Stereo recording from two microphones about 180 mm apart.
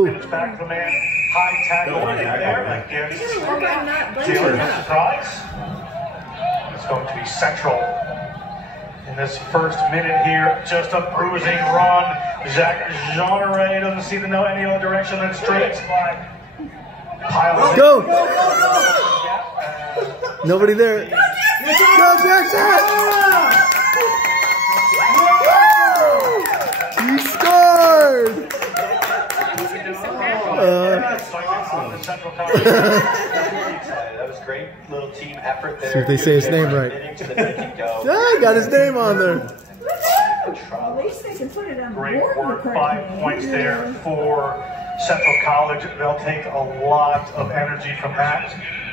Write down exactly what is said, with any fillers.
Back from there, high tackle in there, like gives Taylor a surprise. It's going to be Central in this first minute here. Just a bruising run. Jacques Jeanneret doesn't see the no any other direction than straight. Pile go! go, go, go. Nobody there. Go, Jackson! He scored! Uh, that was great little team effort there. See if they say his name right. Yeah, I got his name on there. At least they can put it on great work, five points there for Central College. They'll take a lot of energy from that.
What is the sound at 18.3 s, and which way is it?
Speech, 70° right (ahead or behind).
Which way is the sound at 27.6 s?
15° right (ahead or behind).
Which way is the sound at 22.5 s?
15° right (ahead or behind).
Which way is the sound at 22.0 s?
15° right (ahead or behind).